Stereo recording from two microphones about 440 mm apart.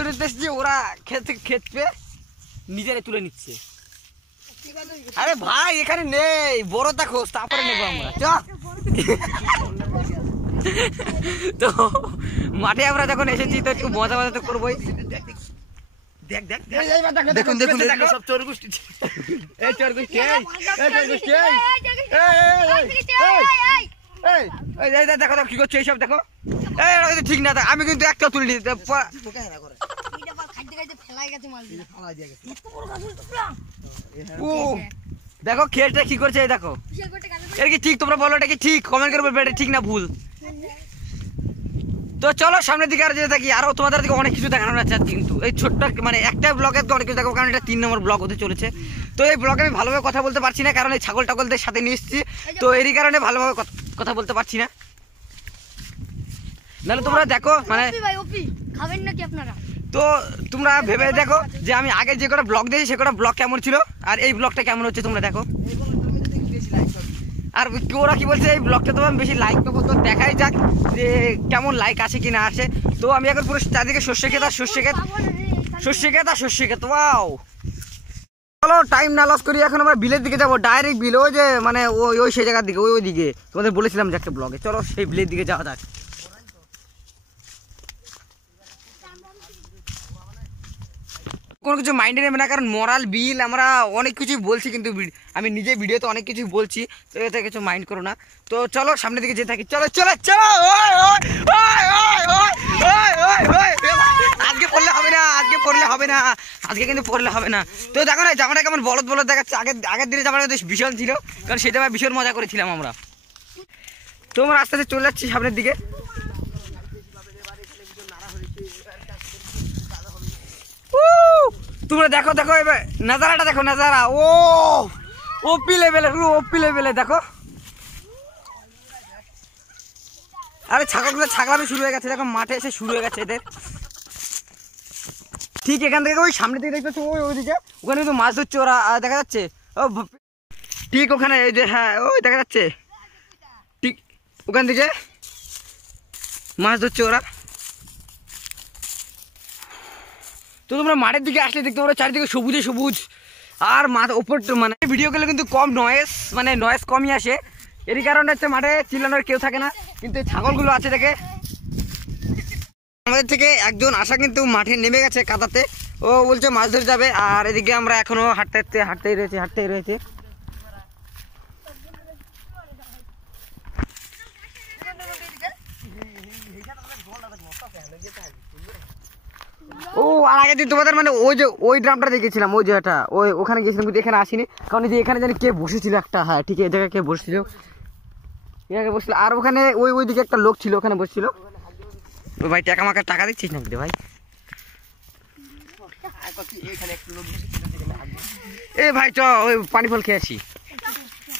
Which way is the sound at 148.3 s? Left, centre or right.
Centre.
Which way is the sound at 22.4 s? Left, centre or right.
Centre.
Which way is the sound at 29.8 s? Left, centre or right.
Centre.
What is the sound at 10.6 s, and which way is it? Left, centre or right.
Speech, centre.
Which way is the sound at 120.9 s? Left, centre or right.
Centre.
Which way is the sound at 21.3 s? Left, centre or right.
Centre.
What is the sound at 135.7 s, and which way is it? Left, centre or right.
Speech, centre.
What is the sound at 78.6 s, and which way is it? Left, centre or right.
Speech, centre.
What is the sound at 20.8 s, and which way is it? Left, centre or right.
Speech, right.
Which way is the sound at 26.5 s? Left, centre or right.
Right.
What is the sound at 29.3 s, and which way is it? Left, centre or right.
Speech, centre.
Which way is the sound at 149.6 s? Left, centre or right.
Centre.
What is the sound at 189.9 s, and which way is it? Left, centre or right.
A man's voice, centre.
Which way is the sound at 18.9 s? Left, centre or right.
Right.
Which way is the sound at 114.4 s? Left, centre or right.
Centre.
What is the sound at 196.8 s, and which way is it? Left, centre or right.
Speech, centre.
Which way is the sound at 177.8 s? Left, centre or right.
Right.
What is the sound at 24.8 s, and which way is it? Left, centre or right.
Speech, centre.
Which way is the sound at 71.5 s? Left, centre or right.
Centre.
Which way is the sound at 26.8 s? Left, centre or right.
Centre.